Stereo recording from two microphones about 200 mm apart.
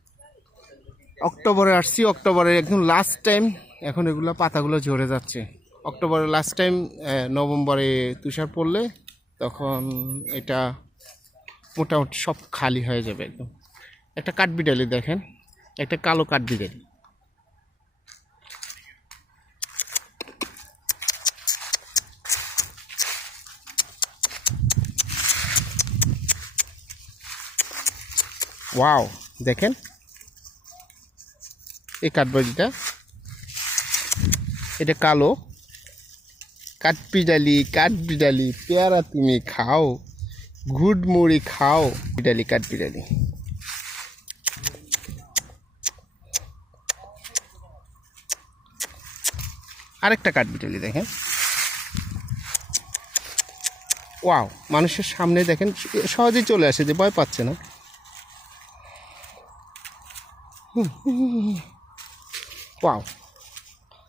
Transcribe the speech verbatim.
অক্টোবরে আসছি, অক্টোবরে একদম লাস্ট টাইম, এখন এগুলো পাতাগুলো ঝরে যাচ্ছে। অক্টোবরে লাস্ট টাইম, নভেম্বরে তুষার পড়লে তখন এটা মোটামুটি সব খালি হয়ে যাবে একদম। একটা কাঠবিড়ালি দেখেন, একটা কালো কাঠবিড়ালি। ওয়াও, দেখেন এই কাঠবিড়ালিটা, এটা কালো কাঠবিড়ালি। কাঠবিড়ালি পেয়ারা তুমি খাও, গুড মুড়ি খাও। বিড়ালি, কাঠবিড়ালি। আরেকটা কাঠবিড়ালি দেখেন, ওয়াও, মানুষের সামনে দেখেন সহজেই চলে আসে, যে ভয় পাচ্ছে না। ওয়াও,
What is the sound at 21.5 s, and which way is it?
Walk, 20° left (ahead or behind).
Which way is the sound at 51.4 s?
Centre (ahead or behind).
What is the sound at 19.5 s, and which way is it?
Scissors, 5° left (ahead or behind).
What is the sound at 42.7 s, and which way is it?
Speech, 10° left (ahead or behind).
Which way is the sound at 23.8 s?
25° left (ahead or behind).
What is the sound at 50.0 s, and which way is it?
Speech, centre (ahead or behind).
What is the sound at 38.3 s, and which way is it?
Speech, 20° right (ahead or behind).